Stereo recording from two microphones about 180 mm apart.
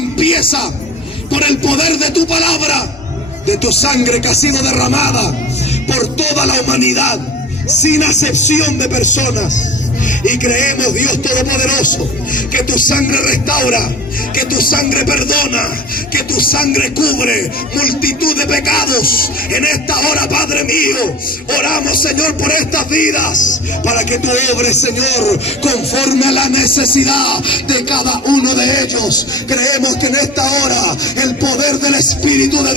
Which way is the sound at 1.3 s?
30° left (ahead or behind).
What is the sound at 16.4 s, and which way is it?
A man's voice, 55° left (ahead or behind).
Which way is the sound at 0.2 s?
30° left (ahead or behind).